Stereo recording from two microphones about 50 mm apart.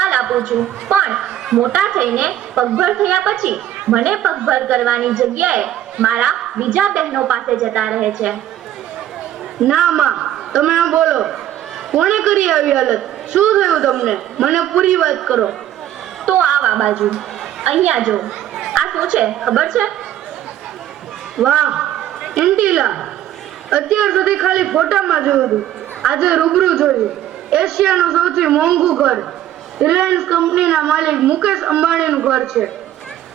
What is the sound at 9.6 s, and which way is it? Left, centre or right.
A woman's voice, centre.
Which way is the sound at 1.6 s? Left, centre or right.
Centre.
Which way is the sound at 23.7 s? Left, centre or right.
Right.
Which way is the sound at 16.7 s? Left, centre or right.
Centre.